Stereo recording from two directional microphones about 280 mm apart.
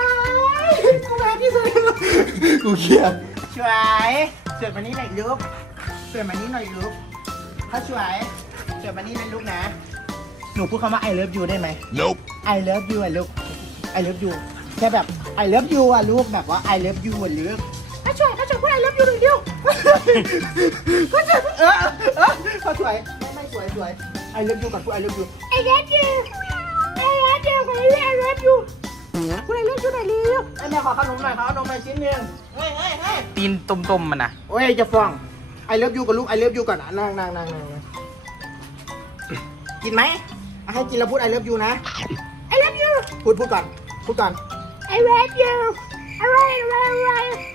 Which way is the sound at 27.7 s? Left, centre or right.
Centre.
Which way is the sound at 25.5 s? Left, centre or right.
Centre.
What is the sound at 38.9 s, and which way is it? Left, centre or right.
Music, centre.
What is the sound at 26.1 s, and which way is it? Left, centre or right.
Cat, centre.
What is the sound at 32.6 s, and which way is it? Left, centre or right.
A child's voice, centre.